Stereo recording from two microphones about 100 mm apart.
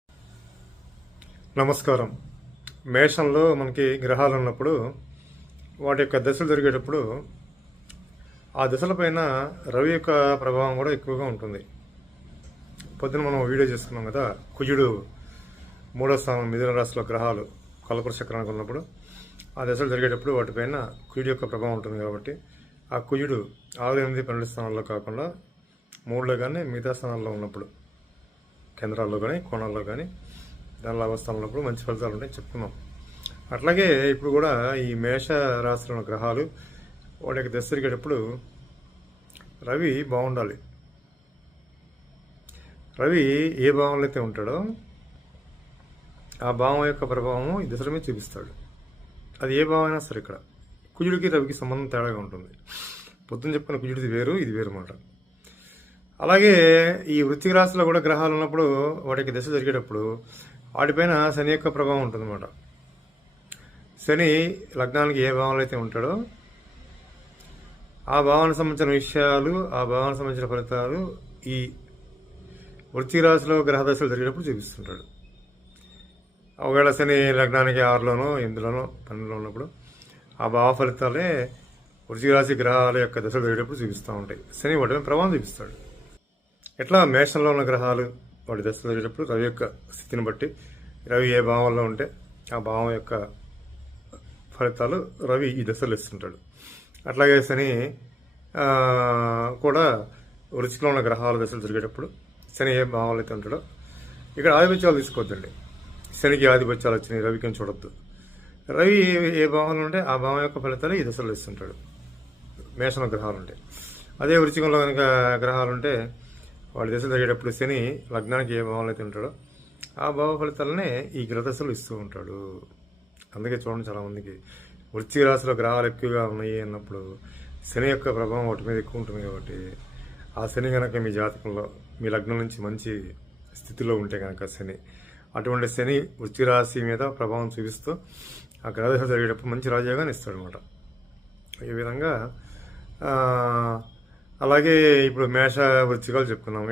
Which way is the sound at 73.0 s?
20° right (ahead or behind).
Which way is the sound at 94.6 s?
15° right (ahead or behind).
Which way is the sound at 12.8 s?
15° right (ahead or behind).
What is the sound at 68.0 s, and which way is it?
A man's voice, 15° right (ahead or behind).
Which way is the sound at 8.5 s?
15° right (ahead or behind).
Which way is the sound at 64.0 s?
15° right (ahead or behind).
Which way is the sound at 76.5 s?
10° right (ahead or behind).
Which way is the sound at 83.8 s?
20° right (ahead or behind).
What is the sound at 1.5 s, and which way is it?
A man's voice, 15° right (ahead or behind).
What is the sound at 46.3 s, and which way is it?
Speech, 15° right (ahead or behind).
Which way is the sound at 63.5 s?
15° right (ahead or behind).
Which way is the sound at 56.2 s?
20° right (ahead or behind).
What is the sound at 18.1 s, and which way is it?
A man's voice, 20° right (ahead or behind).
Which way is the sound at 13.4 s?
5° right (ahead or behind).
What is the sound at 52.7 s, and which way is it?
Speech, 25° right (ahead or behind).